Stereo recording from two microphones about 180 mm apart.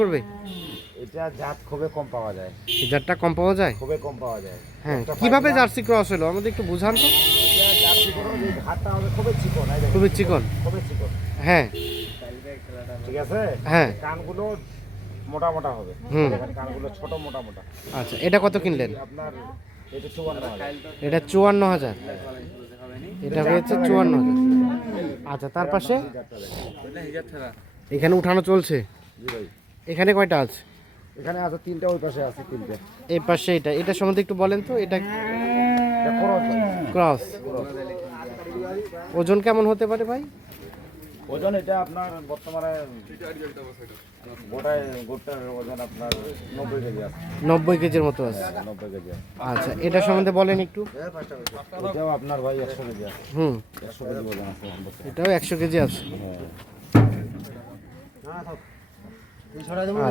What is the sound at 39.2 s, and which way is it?
Speech, 5° right (ahead or behind).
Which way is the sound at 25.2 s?
10° right (ahead or behind).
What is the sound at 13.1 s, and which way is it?
Speech, 20° right (ahead or behind).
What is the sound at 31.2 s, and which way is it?
Speech, 25° left (ahead or behind).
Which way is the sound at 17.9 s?
Centre (ahead or behind).